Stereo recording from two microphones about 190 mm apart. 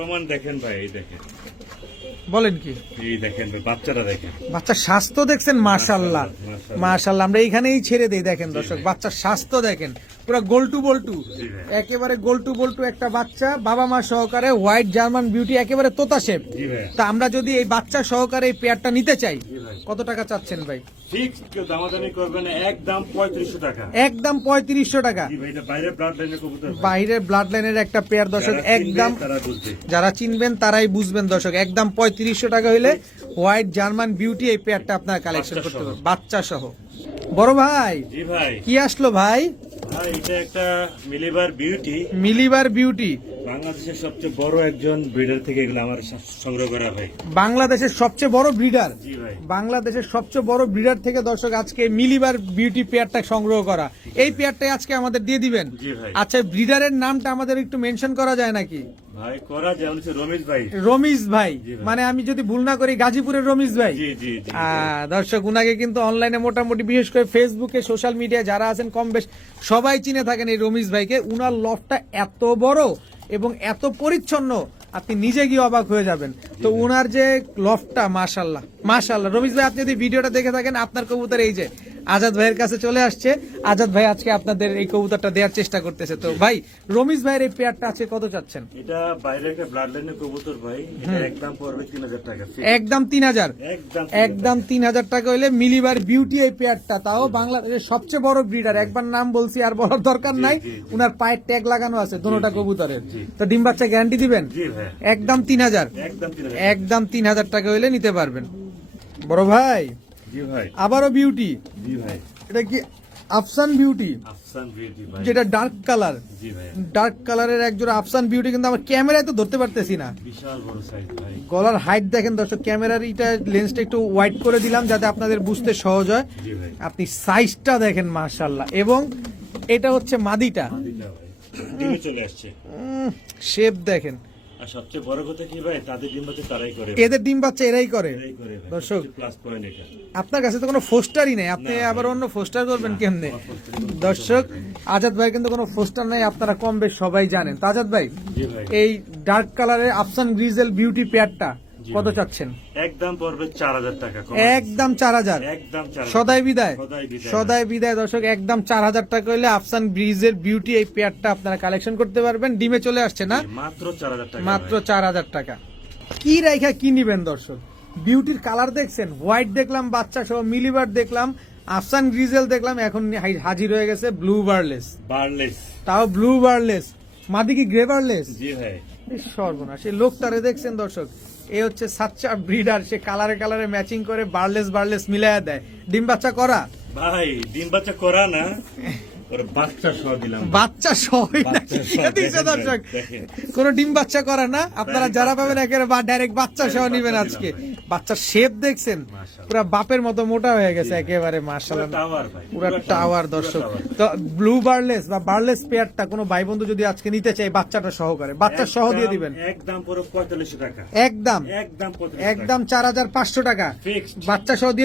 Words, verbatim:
প্রমাণ দেখেন ভাই, এই দেখেন। বলেন কি? এই দেখেন বাচ্চাটা দেখেন, বাচ্চার স্বাস্থ্য দেখছেন? মাশাআল্লাহ মাশাআল্লাহ। আমরা এইখানেই ছেড়ে দেই, দেখেন দর্শক বাচ্চার স্বাস্থ্য দেখেন, পুরো গোলটু বল্টু, একেবারে গোলটু বল্টু একটা বাচ্চা, বাবা মা সহকারে, হোয়াইট জার্মান বিউটি, একেবারে তোতা শেপ। তা আমরা যদি এই বাচ্চা সহকারে এই পেয়ারটা নিতে চাই, কত টাকা চাচ্ছেন ভাই? একদম পঁয়ত্রিশশো টাকা। বাইরের ব্লাড লাইনের একটা পেয়ার দর্শক, একদম যারা চিনবেন তারাই বুঝবেন দর্শক, একদম পঁয়ত্রিশশো টাকা হইলে হোয়াইট জার্মান বিউটি এই পেয়ারটা আপনারা কালেকশন করতে পারবেন, বাচ্চা সহ। বড় ভাই কি আসলো ভাই? এটা একটা মিলিবার বিউটি। মিলিবার বিউটি বাংলাদেশের সবচেয়ে বড় একজন ব্রিডার থেকে এগুলো আমার সংগ্রহ করা হয়। বাংলাদেশের সবচেয়ে বড় ব্রিডার? জি ভাই, বাংলাদেশের সবচেয়ে বড় ব্রিডার থেকে দর্শক আজকে মিলিবার বিউটি পেয়ারটা সংগ্রহ করা, এই পেয়ারটাই আজকে আমাদের দিয়ে দিবেন। জি ভাই। আচ্ছা, ব্রিডারের নামটা আমাদের একটু মেনশন করা যায় নাকি? ভাই করা যায়, হচ্ছে রমিজ ভাই। রমিজ ভাই মানে আমি যদি ভুল না করি গাজীপুরের রমিজ ভাই। জি জি জি। দর্শক উনাকে কিন্তু অনলাইনে মোটামুটি বিশেষ করে ফেসবুকে সোশ্যাল মিডিয়া যারা আছেন কম বেশ সবাই চিনে থাকেন এই রমিজ ভাইকে। উনার লফটটা এত বড় এবং এত পরিচ্ছন্ন আপনি নিজে গিয়ে অবাক হয়ে যাবেন। তো উনার যে লফটটা মাশাআল্লাহ মাশাআল্লাহ। রমিজ ভাই আপনি যদি ভিডিওটা দেখে থাকেন, আপনার কবুতর এই যে আজাদ ভাইয়ের কাছে চলে আসছে। আজাদ ভাই আজকে আপনাদের এই কবুতরটা দেওয়ার চেষ্টা করতেছে। তো ভাই রমিজ ভাইয়ের এই পেয়ারটা আছে কত চাচ্ছেন? এটা বাইরে একটা ব্লাড লাইনের কবুতর ভাই, এটা একদম পড়বে তিন হাজার টাকা। একদম তিন হাজার? একদম তিন হাজার টাকা হইলে মিলিবার বিউটি এই পেয়ারটা, তাও বাংলাদেশের সবচেয়ে বড় ব্রিডার। একবার নাম বলছি আর বলার দরকার নাই, উনার পায়ের ট্যাগ লাগানো আছে দুটোটা কবুতরের। তো ডিম বাচ্চা গ্যারান্টি দিবেন? একদম তিন হাজার। একদম তিন হাজার টাকা হইলে নিতে পারবেন। বড় ভাই আবারও বিউটি। জি ভাই। এটা কি আফসান বিউটি? আফসান বিউটি ভাই, যেটা ডার্ক কালার। জি ভাই। ডার্ক কালারের একজোড়া আফসান বিউটি, কিন্তু আমার ক্যামেরায় তো ধরতে পারতেছি না। বিশাল বড় সাইজ ভাই। গলার হাইট দেখেন দর্শক, ক্যামেরার এটা লেন্সটা একটু ওয়াইড করে দিলাম যাতে আপনাদের বুঝতে সহজ হয়। জি ভাই। আপনি সাইজটা দেখেন মাশাআল্লাহ। এবং এটা হচ্ছে মাদিটা। মাদিটা ভাই ডিমে চলে আসছে, শেপ দেখেন। আর সবচেয়ে বড় কথা কি ভাই, তাদের ডিম বাচ্চা তারাই করে। এদের ডিম বাচ্চা এরাই করে দর্শক। প্লাস পয়েন্ট এটা। আপনার কাছে তো কোনো ফোস্টারই নেই, আপনি আবার অন্য ফোস্টার করবেন কেমনে? দর্শক আজাদ ভাই কিন্তু কোনো ফোস্টার নাই, আপনারা কম বেশ সবাই জানেন। তো আজাদ ভাই এই ডার্ক কালারের আফসান গ্রিজেল বিউটি পেয়ারটা কত চাচ্ছেন? একদম পড়বে চার হাজার টাকা। একদম চার হাজার? একদম সদাই বিদায়। সদাই বিদায় দর্শক, একদম চার হাজার টাকা হইলে আফসান ব্রিজের বিউটি এই পেয়ারটা আপনারা কালেকশন করতে পারবেন। ডিমে চলে আসছে না? মাত্র চার হাজার টাকা। মাত্র চার হাজার টাকা। কি রাইখা কি নিবেন দর্শক? বিউটির কালার দেখছেন, হোয়াইট দেখলাম বাচ্চা সহ, মিলিবার দেখলাম, আফসান গ্রিজেল দেখলাম, এখন হাজির হয়ে গেছে ব্লু বারলেস। বারলেস তাও ব্লু বারলেস। মাদি কি গ্রে বারলেস? জি ভাই। সর্বনাশ, এই লোকটারে দেখছেন দর্শক, এ হচ্ছে সাচ্চা ব্রিডার, সে কালারে কালারে ম্যাচিং করে বারলেস বারলেস মিলাইয়া দেয়। ডিম বাচ্চা করা ভাই? ডিম বাচ্চা করা না, বাচ্চা সহ দিলাম। বাচ্চা সহ দর্শক, কোন ডিম বাচ্চা করা না। আপনারা যারা পাবেন একেবারে ডাইরেক্ট বাচ্চা সহ নিবেন আজকে। বাচ্চার শেপ দেখছেন, পুরা বাপের মতো মোটা হয়ে গেছে একেবারে মাশাআল্লাহ, পুরা টাওয়ার দর্শক। তো ব্লু বারলেস বা বারলেস পেয়ারটা কোনো ভাই বন্ধু যদি আজকে নিতে চাই বাচ্চাটা সহকারে, বাচ্চা সহ দিয়ে দিবেন। একদম পুরো পঁয়তাল্লিশশো টাকা। একদম একদম একদম চার হাজার পাঁচশো টাকা বাচ্চা সহ দিয়ে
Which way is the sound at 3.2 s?
60° left (ahead or behind).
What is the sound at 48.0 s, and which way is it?
Speech, 10° left (ahead or behind).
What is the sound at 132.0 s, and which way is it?
Speech, 45° left (ahead or behind).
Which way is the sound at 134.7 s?
25° left (ahead or behind).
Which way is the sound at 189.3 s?
70° left (ahead or behind).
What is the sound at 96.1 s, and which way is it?
Speech, 20° right (ahead or behind).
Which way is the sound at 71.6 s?
5° right (ahead or behind).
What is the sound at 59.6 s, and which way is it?
A man's voice, 50° left (ahead or behind).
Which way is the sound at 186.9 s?
35° left (ahead or behind).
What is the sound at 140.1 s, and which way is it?
Speech, 10° right (ahead or behind).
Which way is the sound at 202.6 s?
Centre (ahead or behind).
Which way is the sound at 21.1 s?
40° left (ahead or behind).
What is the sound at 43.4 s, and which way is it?
A man's voice, 70° left (ahead or behind).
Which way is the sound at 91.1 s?
10° left (ahead or behind).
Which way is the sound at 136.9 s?
Centre (ahead or behind).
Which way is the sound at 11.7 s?
15° right (ahead or behind).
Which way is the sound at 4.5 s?
20° left (ahead or behind).